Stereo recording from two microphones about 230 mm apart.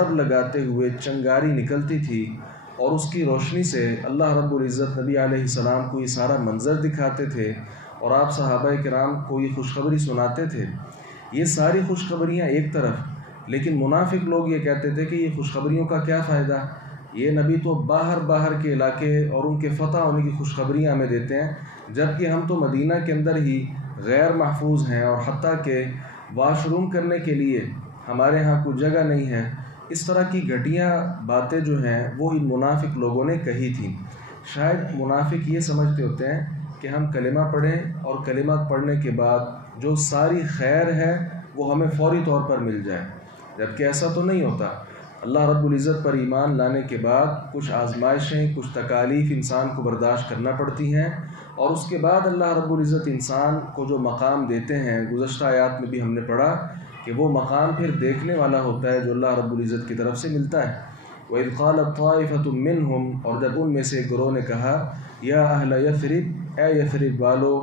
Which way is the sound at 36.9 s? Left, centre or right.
Left.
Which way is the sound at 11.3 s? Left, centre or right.
Left.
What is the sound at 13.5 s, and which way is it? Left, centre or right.
Speech, left.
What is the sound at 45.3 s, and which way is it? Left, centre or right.
Speech, left.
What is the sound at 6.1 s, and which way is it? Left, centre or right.
Speech, left.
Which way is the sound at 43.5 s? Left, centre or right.
Left.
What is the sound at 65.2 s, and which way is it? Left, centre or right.
Speech, left.